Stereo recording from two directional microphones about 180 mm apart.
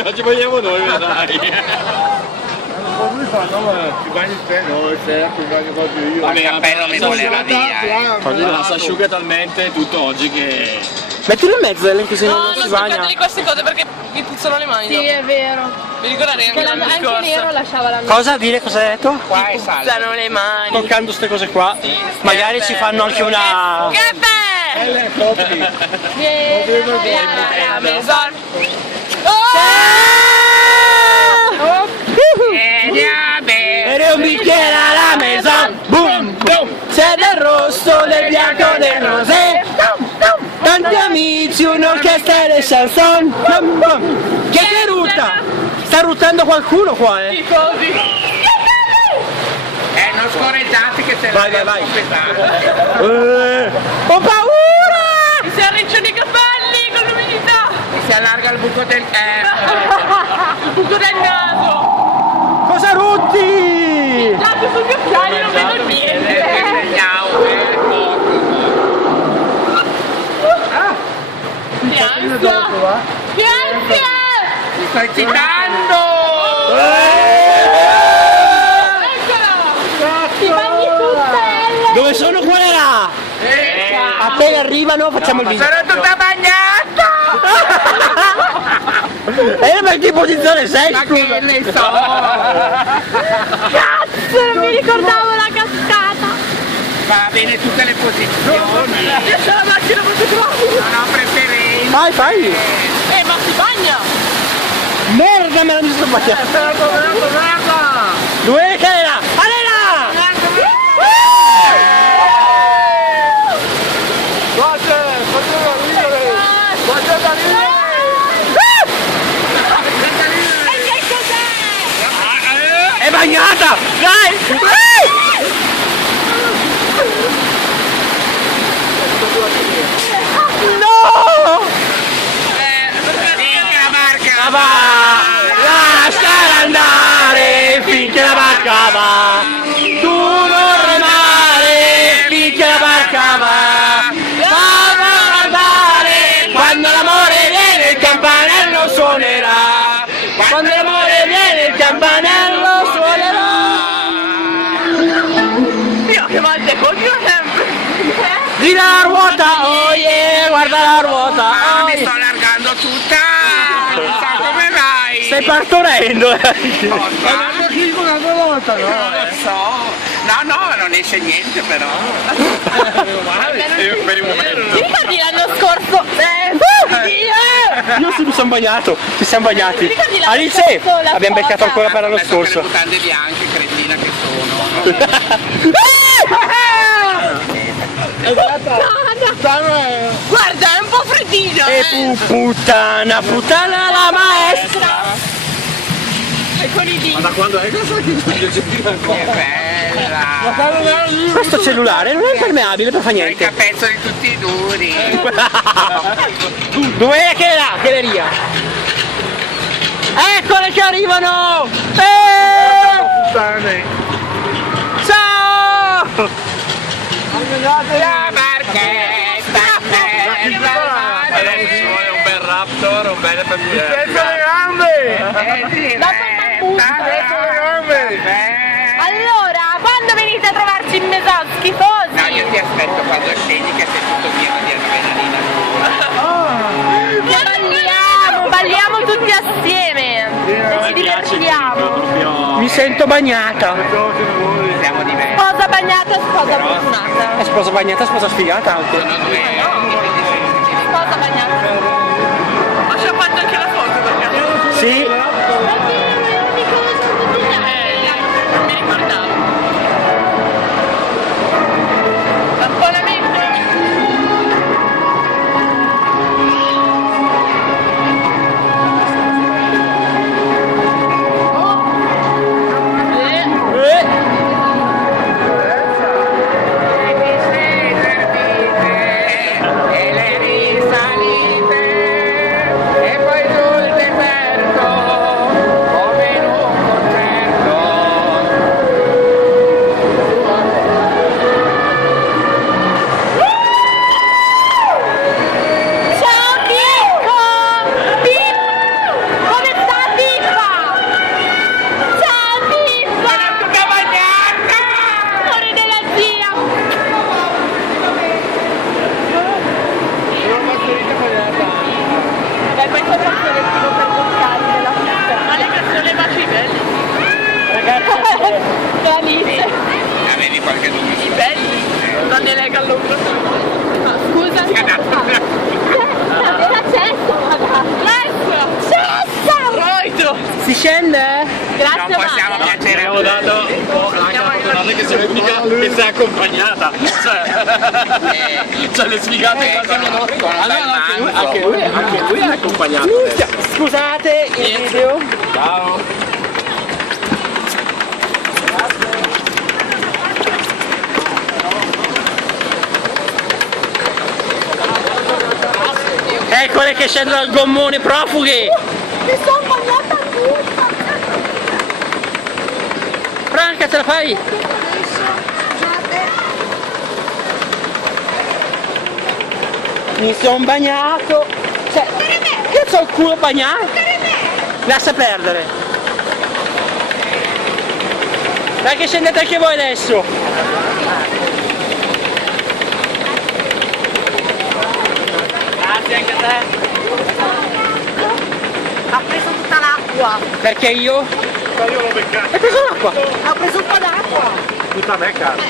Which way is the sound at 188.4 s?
45° left (ahead or behind).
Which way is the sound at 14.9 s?
50° left (ahead or behind).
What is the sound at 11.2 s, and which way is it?
Speech, 20° right (ahead or behind).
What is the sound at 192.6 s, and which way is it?
Speech, centre (ahead or behind).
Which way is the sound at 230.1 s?
10° left (ahead or behind).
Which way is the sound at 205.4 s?
10° right (ahead or behind).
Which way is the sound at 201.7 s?
20° right (ahead or behind).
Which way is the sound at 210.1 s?
Centre (ahead or behind).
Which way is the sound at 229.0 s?
30° left (ahead or behind).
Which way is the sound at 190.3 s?
25° right (ahead or behind).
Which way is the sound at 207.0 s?
Centre (ahead or behind).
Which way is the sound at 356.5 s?
5° right (ahead or behind).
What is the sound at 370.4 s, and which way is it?
Speech, 15° left (ahead or behind).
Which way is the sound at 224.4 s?
5° right (ahead or behind).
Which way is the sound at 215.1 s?
5° right (ahead or behind).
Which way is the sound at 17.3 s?
30° left (ahead or behind).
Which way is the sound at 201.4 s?
10° right (ahead or behind).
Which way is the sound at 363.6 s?
5° right (ahead or behind).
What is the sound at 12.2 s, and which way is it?
A woman's voice, 30° right (ahead or behind).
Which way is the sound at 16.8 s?
15° left (ahead or behind).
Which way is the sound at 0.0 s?
35° left (ahead or behind).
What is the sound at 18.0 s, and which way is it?
A man's voice, centre (ahead or behind).